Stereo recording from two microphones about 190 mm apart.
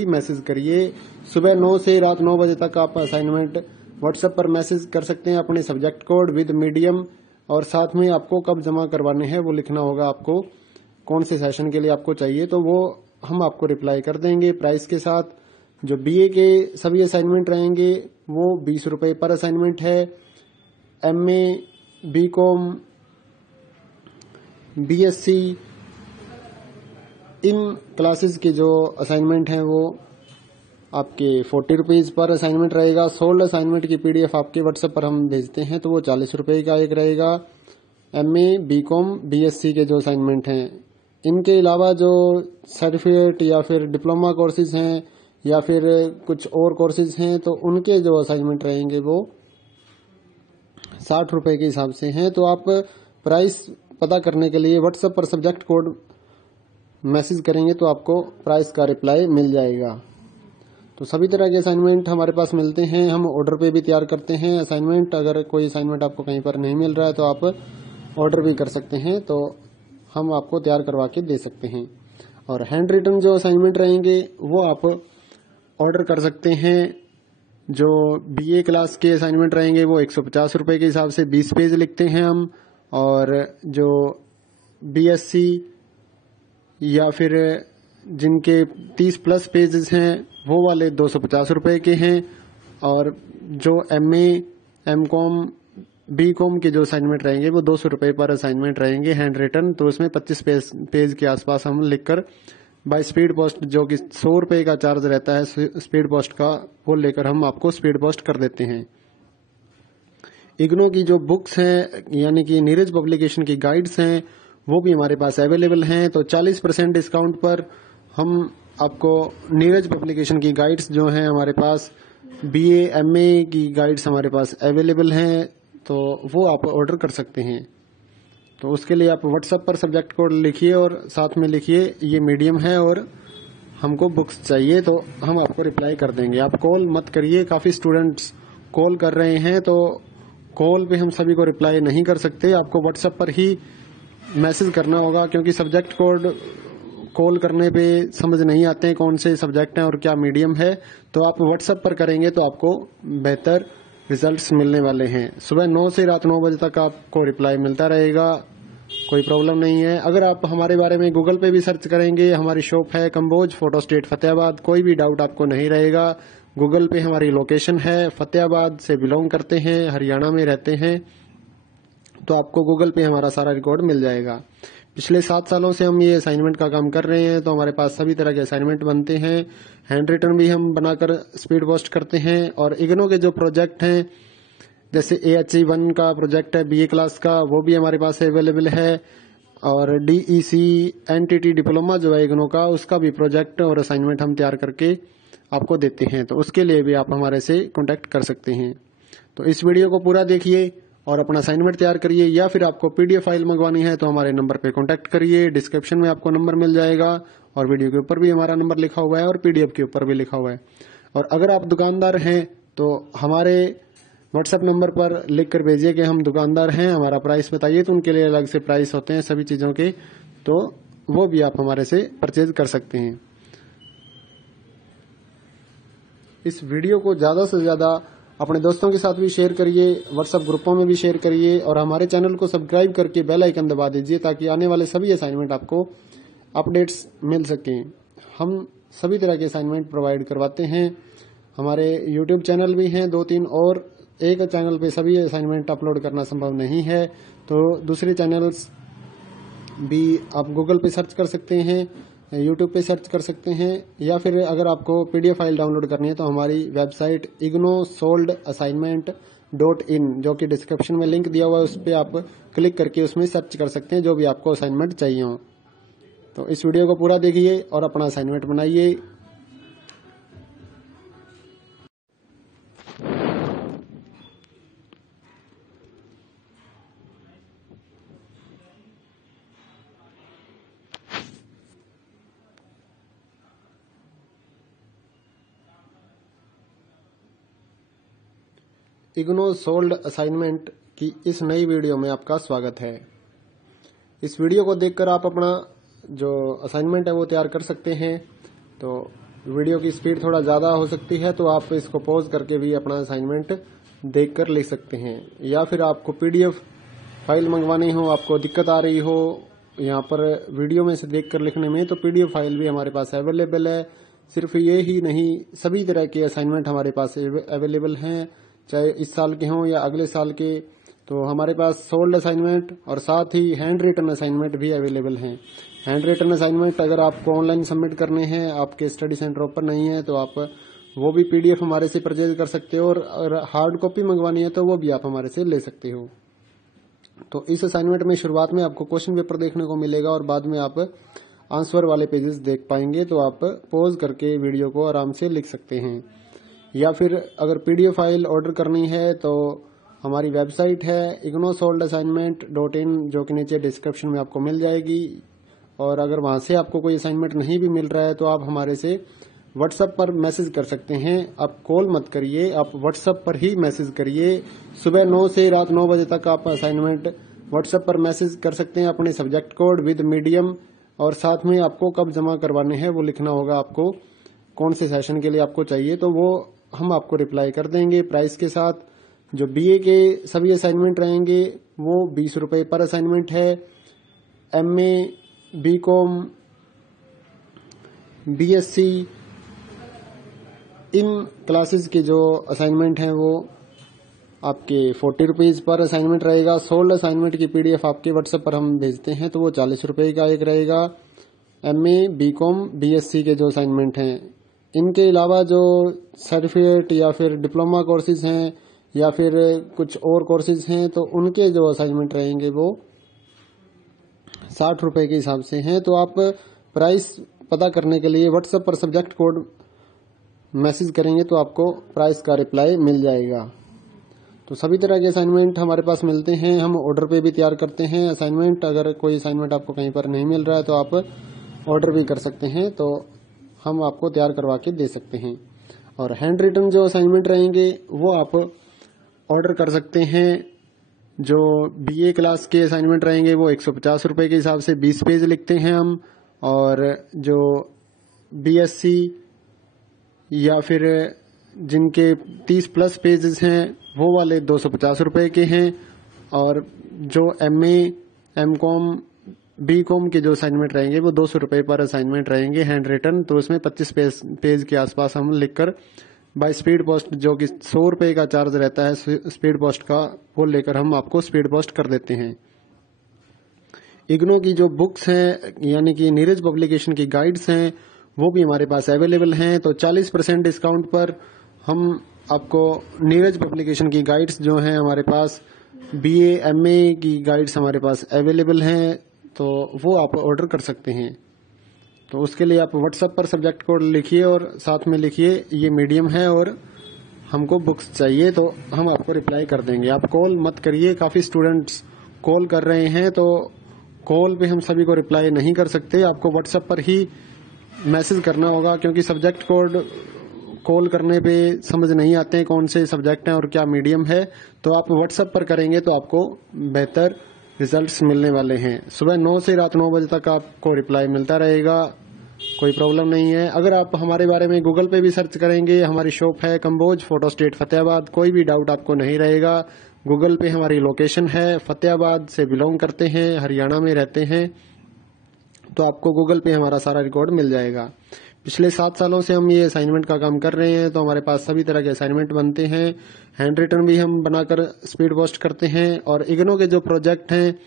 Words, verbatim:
Message करिए। सुबह नौ से रात नौ बजे तक आप असाइनमेंट व्हाट्सएप पर मैसेज कर सकते हैं अपने सब्जेक्ट कोड विद मीडियम, और साथ में आपको कब जमा करवाने हैं वो लिखना होगा, आपको कौन से सेशन के लिए आपको चाहिए, तो वो हम आपको रिप्लाई कर देंगे प्राइस के साथ। जो बीए के सभी असाइनमेंट रहेंगे वो बीस रुपए पर असाइनमेंट है। MA, BCom, BSc in classes के जो असाइनमेंट हैं वो आपके फोर्टी रुपीज पर असाइनमेंट रहेगा। सोल्ड असाइनमेंट की पीडीएफ आपके व्हाट्सएप पर हम भेजते हैं तो वो चालीस रुपए का एक रहेगा। एमए, बीकॉम, बीएससी के जो असाइनमेंट हैं, इनके अलावा जो सर्टिफिकेट या फिर डिप्लोमा कोर्सेज हैं या फिर कुछ और कोर्सेज हैं तो उनके जो असाइनमेंट रहेंगे वो साठ रुपए के हिसाब से हैं। तो आप प्राइस पता करने के लिए व्हाट्सएप पर सब्जेक्ट कोड मैसेज करेंगे तो आपको प्राइस का रिप्लाई मिल जाएगा। तो सभी तरह के असाइनमेंट हमारे पास मिलते हैं, हम ऑर्डर पे भी तैयार करते हैं असाइनमेंट। अगर कोई असाइनमेंट आपको कहीं पर नहीं मिल रहा है तो आप ऑर्डर भी कर सकते हैं, तो हम आपको तैयार करवा के दे सकते हैं। और हैंड रिटन जो असाइनमेंट रहेंगे वो आप ऑर्डर कर सकते हैं। जो बीए क्लास के असाइनमेंट रहेंगे वो एक सौ पचास रुपए के हिसाब से बीस पेज लिखते हैं हम, और जो बीएससी या फिर जिनके तीस प्लस पेजेस हैं वो वाले दो सौ पचास रुपए के हैं। और जो एमए, एमकॉम, बीकॉम के जो असाइनमेंट रहेंगे वो दो सौ रुपए पर असाइनमेंट रहेंगे हैंड रिटन। तो उसमें पच्चीस पेज, पेज के आसपास हम लिखकर बाय स्पीड पोस्ट, जो कि सौ रुपए का चार्ज रहता है स्पीड पोस्ट का, वो लेकर हम आपको स्पीड पोस्ट कर देते हैं। इग्नो की जो बुक्स हैं यानी कि नीरज पब्लिकेशन की गाइड्स हैं वो भी हमारे पास अवेलेबल हैं। तो चालीस परसेंट डिस्काउंट पर हम आपको नीरज पब्लिकेशन की गाइड्स जो हैं हमारे पास, बीए, एमए की गाइड्स हमारे पास अवेलेबल हैं, तो वो आप ऑर्डर कर सकते हैं। तो उसके लिए आप व्हाट्सएप पर सब्जेक्ट कोड लिखिए और साथ में लिखिए ये मीडियम है और हमको बुक्स चाहिए, तो हम आपको रिप्लाई कर देंगे। आप कॉल मत करिए, काफी स्टूडेंट्स कॉल कर रहे हैं तो कॉल पे हम सभी को रिप्लाई नहीं कर सकते। आपको व्हाट्सएप पर ही मैसेज करना होगा, क्योंकि सब्जेक्ट कोड कॉल करने पे समझ नहीं आते हैं कौन से सब्जेक्ट हैं और क्या मीडियम है। तो आप व्हाट्सएप पर करेंगे तो आपको बेहतर रिजल्ट्स मिलने वाले हैं। सुबह नौ से रात नौ बजे तक आपको रिप्लाई मिलता रहेगा, कोई प्रॉब्लम नहीं है। अगर आप हमारे बारे में गूगल पे भी सर्च करेंगे, हमारी शॉप है कंबोज फोटो स्टेट फतेहाबाद, कोई भी डाउट आपको नहीं रहेगा। गूगल पे हमारी लोकेशन है, फतेहाबाद से बिलोंग करते हैं, हरियाणा में रहते हैं, तो आपको गूगल पे हमारा सारा रिकॉर्ड मिल जाएगा। पिछले सात सालों से हम ये असाइनमेंट का काम कर रहे हैं, तो हमारे पास सभी तरह के असाइनमेंट बनते हैं। हैंड रिटन भी हम बनाकर स्पीड पोस्ट करते हैं। और इग्नो के जो प्रोजेक्ट हैं, जैसे ए एच ई वन का प्रोजेक्ट है बीए क्लास का, वो भी हमारे पास अवेलेबल है। और डीईसी एनटीटी डिप्लोमा जो है इग्नो का, उसका भी प्रोजेक्ट और असाइनमेंट हम तैयार करके आपको देते हैं, तो उसके लिए भी आप हमारे से कॉन्टेक्ट कर सकते हैं। तो इस वीडियो को पूरा देखिए और अपना असाइनमेंट तैयार करिए, या फिर आपको पीडीएफ फाइल मंगवानी है तो हमारे नंबर पे कांटेक्ट करिए। डिस्क्रिप्शन में आपको नंबर मिल जाएगा और वीडियो के ऊपर भी हमारा नंबर लिखा हुआ है और पीडीएफ के ऊपर भी लिखा हुआ है। और अगर आप दुकानदार हैं तो हमारे व्हाट्सएप नंबर पर लिख कर भेजिए कि हम दुकानदार हैं, हमारा प्राइस बताइए, तो उनके लिए अलग से प्राइस होते हैं सभी चीजों के, तो वो भी आप हमारे से परचेज कर सकते हैं। इस वीडियो को ज्यादा से ज्यादा अपने दोस्तों के साथ भी शेयर करिए, व्हाट्सएप ग्रुपों में भी शेयर करिए, और हमारे चैनल को सब्सक्राइब करके बेल आइकन दबा दीजिए ताकि आने वाले सभी असाइनमेंट आपको अपडेट्स मिल सकें। हम सभी तरह के असाइनमेंट प्रोवाइड करवाते हैं। हमारे यूट्यूब चैनल भी हैं दो तीन, और एक चैनल पे सभी असाइनमेंट अपलोड करना संभव नहीं है, तो दूसरे चैनल्स भी आप गूगल पे सर्च कर सकते हैं, यूट्यूब पे सर्च कर सकते हैं, या फिर अगर आपको पीडीएफ फाइल डाउनलोड करनी है तो हमारी website IGNOU solved assignment dot in, जो कि डिस्क्रिप्शन में लिंक दिया हुआ है, उस पर आप क्लिक करके उसमें सर्च कर सकते हैं जो भी आपको असाइनमेंट चाहिए हो। तो इस वीडियो को पूरा देखिए और अपना असाइनमेंट बनाइए। इग्नो सोल्ड असाइनमेंट की इस नई वीडियो में आपका स्वागत है। इस वीडियो को देखकर आप अपना जो असाइनमेंट है वो तैयार कर सकते हैं। तो वीडियो की स्पीड थोड़ा ज़्यादा हो सकती है, तो आप इसको पॉज करके भी अपना असाइनमेंट देखकर लिख सकते हैं। या फिर आपको पीडीएफ फाइल मंगवानी हो, आपको दिक्कत आ रही हो यहाँ पर वीडियो में से देखकर लिखने में, तो पीडीएफ फाइल भी हमारे पास अवेलेबल है। सिर्फ ये ही नहीं, सभी तरह के असाइनमेंट हमारे पास अवेलेबल हैं, चाहे इस साल के हों या अगले साल के। तो हमारे पास सोल्ड असाइनमेंट और साथ ही हैंड रिटन असाइनमेंट भी अवेलेबल हैं। हैंड रिटन असाइनमेंट अगर आपको ऑनलाइन सबमिट करने हैं, आपके स्टडी सेंटर ओपन नहीं है, तो आप वो भी पीडीएफ हमारे से परचेज कर सकते हो, और हार्ड कॉपी मंगवानी है तो वो भी आप हमारे से ले सकते हो। तो इस असाइनमेंट में शुरुआत में आपको क्वेश्चन पेपर देखने को मिलेगा और बाद में आप आंसर वाले पेजेस देख पाएंगे। तो आप पॉज करके वीडियो को आराम से लिख सकते हैं। या फिर अगर पीडीएफ फाइल ऑर्डर करनी है तो हमारी वेबसाइट है IGNOU solved assignment dot in, जो कि नीचे डिस्क्रिप्शन में आपको मिल जाएगी। और अगर वहां से आपको कोई असाइनमेंट नहीं भी मिल रहा है तो आप हमारे से व्हाट्सएप पर मैसेज कर सकते हैं। आप कॉल मत करिए, आप व्हाट्सएप पर ही मैसेज करिए। सुबह नौ से रात नौ बजे तक आप असाइनमेंट व्हाट्सएप पर मैसेज कर सकते हैं अपने सब्जेक्ट कोड विद मीडियम, और साथ में आपको कब जमा करवाने हैं वो लिखना होगा, आपको कौन से सेशन के लिए आपको चाहिए, तो वो हम आपको रिप्लाई कर देंगे प्राइस के साथ। जो बीए के सभी असाइनमेंट रहेंगे वो बीस रुपए पर असाइनमेंट है। एमए, बीकॉम, बीएससी, इन क्लासेस के जो असाइनमेंट हैं वो आपके फोर्टी रुपीज पर असाइनमेंट रहेगा। सोल्ड असाइनमेंट की पीडीएफ आपके व्हाट्सएप पर हम भेजते हैं तो वो चालीस रुपए का एक रहेगा। एमए, बीकॉम, बीएससी के जो असाइनमेंट हैं, इनके अलावा जो सर्टिफिकेट या फिर डिप्लोमा कोर्सेज हैं या फिर कुछ और कोर्सेज हैं, तो उनके जो असाइनमेंट रहेंगे वो साठ रुपए के हिसाब से हैं। तो आप प्राइस पता करने के लिए व्हाट्सएप पर सब्जेक्ट कोड मैसेज करेंगे तो आपको प्राइस का रिप्लाई मिल जाएगा। तो सभी तरह के असाइनमेंट हमारे पास मिलते हैं, हम ऑर्डर पे भी तैयार करते हैं असाइनमेंट। अगर कोई असाइनमेंट आपको कहीं पर नहीं मिल रहा है तो आप ऑर्डर भी कर सकते हैं, तो हम आपको तैयार करवा के दे सकते हैं। और हैंड रिटन जो असाइनमेंट रहेंगे वो आप ऑर्डर कर सकते हैं। जो बीए क्लास के असाइनमेंट रहेंगे वो एक सौ पचास रुपए के हिसाब से बीस पेज लिखते हैं हम, और जो बीएससी या फिर जिनके तीस प्लस पेजेस हैं वो वाले दो सौ पचास रुपए के हैं। और जो एमए, एमकॉम, बीकॉम के जो असाइनमेंट रहेंगे वो दो सौ रुपए पर असाइनमेंट रहेंगे हैंड रिटन। तो उसमें पच्चीस पेज, पेज के आसपास हम लिखकर बाय स्पीड पोस्ट, जो कि सौ रुपए का चार्ज रहता है स्पीड पोस्ट का, वो लेकर हम आपको स्पीड पोस्ट कर देते हैं। इग्नो की जो बुक्स हैं यानी कि नीरज पब्लिकेशन की गाइड्स हैं वो भी हमारे पास अवेलेबल हैं। तो चालीस परसेंट डिस्काउंट पर हम आपको नीरज पब्लिकेशन की गाइड्स जो हैं हमारे पास, बीए, एमए की गाइड्स हमारे पास अवेलेबल हैं, तो वो आप ऑर्डर कर सकते हैं। तो उसके लिए आप व्हाट्सएप पर सब्जेक्ट कोड लिखिए और साथ में लिखिए ये मीडियम है और हमको बुक्स चाहिए, तो हम आपको रिप्लाई कर देंगे। आप कॉल मत करिए, काफी स्टूडेंट्स कॉल कर रहे हैं, तो कॉल पे हम सभी को रिप्लाई नहीं कर सकते। आपको व्हाट्सएप पर ही मैसेज करना होगा, क्योंकि सब्जेक्ट कोड कॉल करने पे समझ नहीं आते हैं कौन से सब्जेक्ट हैं और क्या मीडियम है। तो आप व्हाट्सएप पर करेंगे तो आपको बेहतर रिजल्ट्स मिलने वाले हैं। सुबह नौ से रात नौ बजे तक आपको रिप्लाई मिलता रहेगा, कोई प्रॉब्लम नहीं है। अगर आप हमारे बारे में गूगल पे भी सर्च करेंगे, हमारी शॉप है कंबोज फोटो स्टेट फतेहाबाद, कोई भी डाउट आपको नहीं रहेगा। गूगल पे हमारी लोकेशन है, फतेहाबाद से बिलोंग करते हैं, हरियाणा में रहते हैं, तो आपको गूगल पे हमारा सारा रिकॉर्ड मिल जाएगा। पिछले सात सालों से हम ये असाइनमेंट का काम कर रहे हैं, तो हमारे पास सभी तरह के असाइनमेंट बनते हैं। हैंड रिटन भी हम बनाकर स्पीड पोस्ट करते हैं। और इग्नो के जो प्रोजेक्ट हैं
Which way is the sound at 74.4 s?
45° right (ahead or behind).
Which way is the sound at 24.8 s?
45° right (ahead or behind).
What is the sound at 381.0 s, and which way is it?
A man's voice, 30° right (ahead or behind).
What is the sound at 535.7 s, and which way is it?
A man's voice, 55° right (ahead or behind).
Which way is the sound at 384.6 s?
25° right (ahead or behind).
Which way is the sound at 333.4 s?
30° right (ahead or behind).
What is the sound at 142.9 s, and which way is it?
Speech, 55° right (ahead or behind).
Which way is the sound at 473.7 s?
45° right (ahead or behind).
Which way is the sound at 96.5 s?
50° right (ahead or behind).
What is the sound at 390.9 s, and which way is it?
A man's voice, 30° right (ahead or behind).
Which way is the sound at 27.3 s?
35° right (ahead or behind).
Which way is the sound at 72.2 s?
25° right (ahead or behind).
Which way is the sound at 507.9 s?
50° right (ahead or behind).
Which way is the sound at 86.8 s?
50° right (ahead or behind).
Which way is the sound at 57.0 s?
40° right (ahead or behind).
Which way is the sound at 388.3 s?
45° right (ahead or behind).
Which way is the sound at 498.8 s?
55° right (ahead or behind).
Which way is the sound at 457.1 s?
50° right (ahead or behind).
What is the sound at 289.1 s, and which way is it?
A man's voice, 25° right (ahead or behind).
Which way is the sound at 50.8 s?
35° right (ahead or behind).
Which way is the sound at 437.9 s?
45° right (ahead or behind).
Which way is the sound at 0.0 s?
35° right (ahead or behind).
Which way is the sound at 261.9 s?
35° right (ahead or behind).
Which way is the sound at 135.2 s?
55° right (ahead or behind).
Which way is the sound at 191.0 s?
55° right (ahead or behind).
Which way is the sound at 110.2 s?
45° right (ahead or behind).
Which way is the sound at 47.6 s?
25° right (ahead or behind).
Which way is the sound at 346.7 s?
25° right (ahead or behind).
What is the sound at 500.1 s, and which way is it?
Speech, 50° right (ahead or behind).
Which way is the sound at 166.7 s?
50° right (ahead or behind).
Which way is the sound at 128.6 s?
50° right (ahead or behind).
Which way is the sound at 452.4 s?
45° right (ahead or behind).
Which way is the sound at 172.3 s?
55° right (ahead or behind).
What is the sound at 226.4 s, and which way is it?
A man's voice, 20° right (ahead or behind).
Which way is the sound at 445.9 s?
40° right (ahead or behind).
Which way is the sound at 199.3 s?
50° right (ahead or behind).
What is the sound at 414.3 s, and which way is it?
Speech, 35° right (ahead or behind).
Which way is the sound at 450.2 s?
50° right (ahead or behind).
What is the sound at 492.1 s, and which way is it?
Speech, 50° right (ahead or behind).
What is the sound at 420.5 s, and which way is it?
Speech, 40° right (ahead or behind).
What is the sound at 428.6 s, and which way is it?
A man's voice, 30° right (ahead or behind).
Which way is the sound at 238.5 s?
25° right (ahead or behind).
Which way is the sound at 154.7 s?
60° right (ahead or behind).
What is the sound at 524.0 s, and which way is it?
A man's voice, 45° right (ahead or behind).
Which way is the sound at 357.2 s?
30° right (ahead or behind).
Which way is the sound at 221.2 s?
45° right (ahead or behind).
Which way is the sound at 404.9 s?
30° right (ahead or behind).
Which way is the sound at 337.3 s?
25° right (ahead or behind).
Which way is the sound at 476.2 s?
50° right (ahead or behind).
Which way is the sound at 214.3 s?
45° right (ahead or behind).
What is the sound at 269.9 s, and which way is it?
Music, 10° left (ahead or behind).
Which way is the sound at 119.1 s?
55° right (ahead or behind).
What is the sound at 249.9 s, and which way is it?
Speech, 35° right (ahead or behind).